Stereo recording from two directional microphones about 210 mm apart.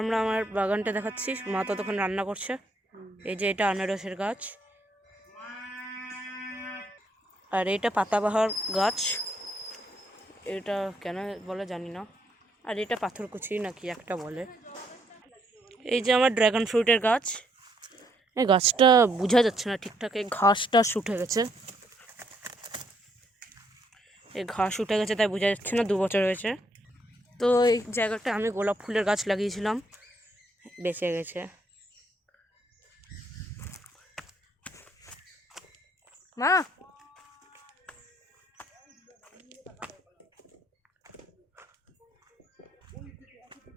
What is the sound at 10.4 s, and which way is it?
Speech, 5° left (ahead or behind).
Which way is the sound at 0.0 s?
Centre (ahead or behind).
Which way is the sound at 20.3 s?
20° left (ahead or behind).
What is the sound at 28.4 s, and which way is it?
Speech, 10° right (ahead or behind).